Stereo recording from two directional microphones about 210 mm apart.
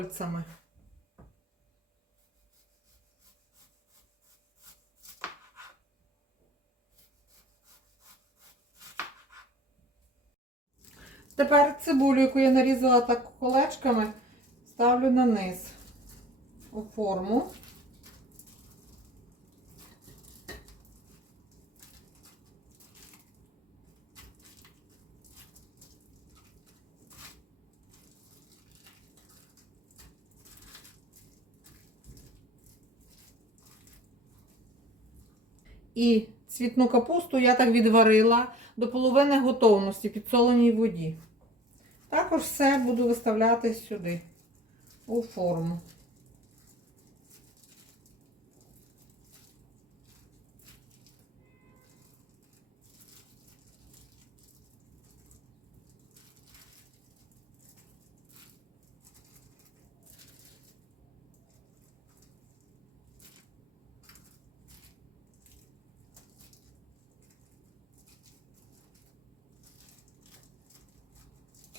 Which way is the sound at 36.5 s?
40° right (ahead or behind).